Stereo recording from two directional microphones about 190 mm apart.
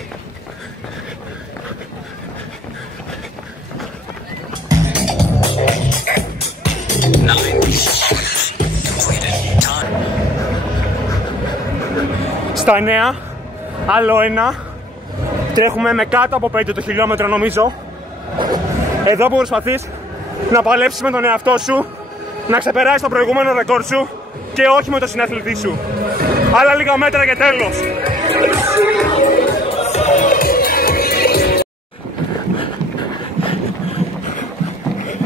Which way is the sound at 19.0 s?
15° right (ahead or behind).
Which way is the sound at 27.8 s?
35° right (ahead or behind).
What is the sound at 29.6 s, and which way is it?
Music, 35° left (ahead or behind).